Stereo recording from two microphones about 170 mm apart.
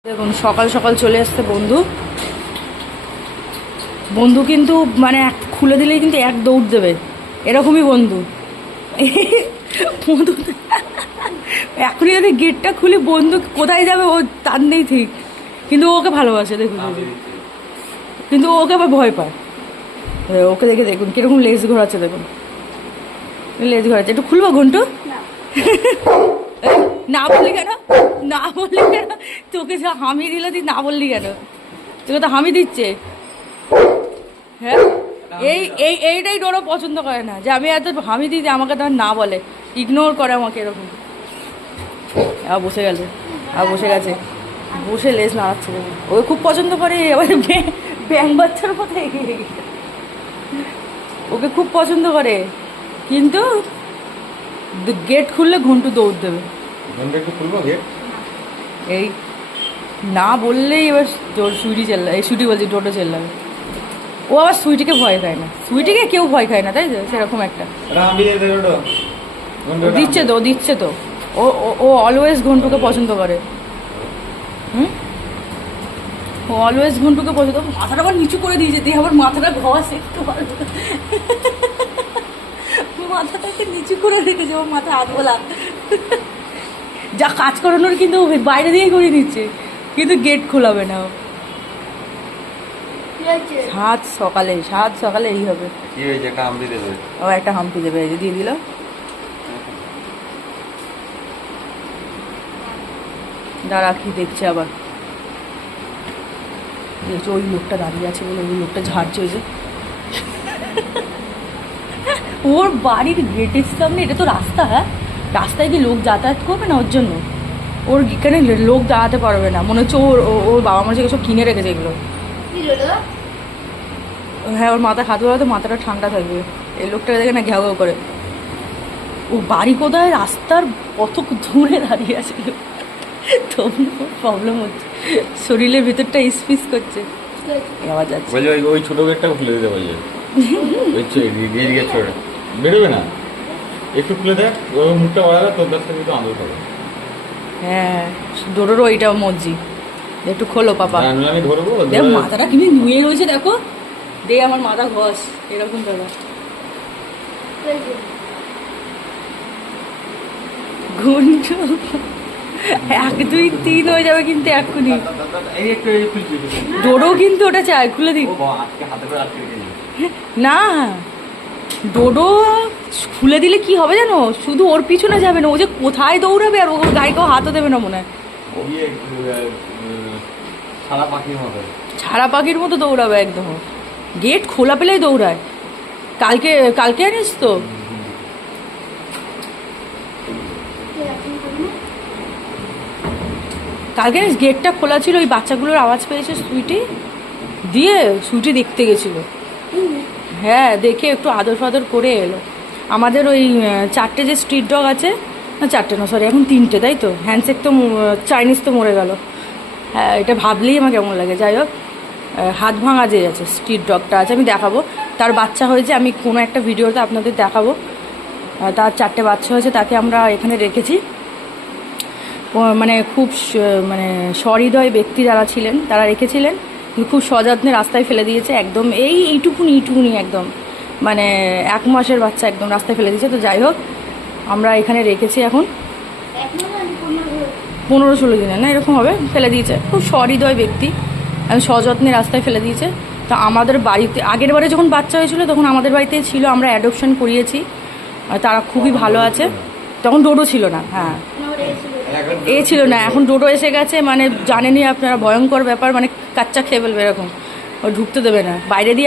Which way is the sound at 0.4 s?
5° left (ahead or behind).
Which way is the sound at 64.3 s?
5° right (ahead or behind).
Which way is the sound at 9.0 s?
15° left (ahead or behind).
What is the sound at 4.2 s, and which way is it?
A man's voice, 10° left (ahead or behind).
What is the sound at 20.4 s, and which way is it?
A woman's voice, 20° left (ahead or behind).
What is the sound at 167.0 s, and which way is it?
A woman's voice, 5° left (ahead or behind).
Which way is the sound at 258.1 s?
Centre (ahead or behind).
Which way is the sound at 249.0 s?
5° left (ahead or behind).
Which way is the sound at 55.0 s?
10° right (ahead or behind).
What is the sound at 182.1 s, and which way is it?
A woman's voice, centre (ahead or behind).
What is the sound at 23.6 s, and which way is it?
A woman's voice, 10° left (ahead or behind).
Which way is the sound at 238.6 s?
10° left (ahead or behind).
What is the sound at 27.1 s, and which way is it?
A woman's voice, 5° left (ahead or behind).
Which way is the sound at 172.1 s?
5° left (ahead or behind).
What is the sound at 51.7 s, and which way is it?
A woman's voice, 10° right (ahead or behind).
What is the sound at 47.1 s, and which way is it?
A woman's voice, 10° right (ahead or behind).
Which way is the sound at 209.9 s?
Centre (ahead or behind).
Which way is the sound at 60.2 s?
10° right (ahead or behind).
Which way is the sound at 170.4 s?
Centre (ahead or behind).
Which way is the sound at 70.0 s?
10° right (ahead or behind).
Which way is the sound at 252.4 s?
10° left (ahead or behind).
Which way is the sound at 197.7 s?
Centre (ahead or behind).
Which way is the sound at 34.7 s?
5° left (ahead or behind).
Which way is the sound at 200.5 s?
Centre (ahead or behind).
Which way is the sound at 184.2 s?
5° left (ahead or behind).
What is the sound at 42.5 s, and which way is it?
A woman's voice, 5° right (ahead or behind).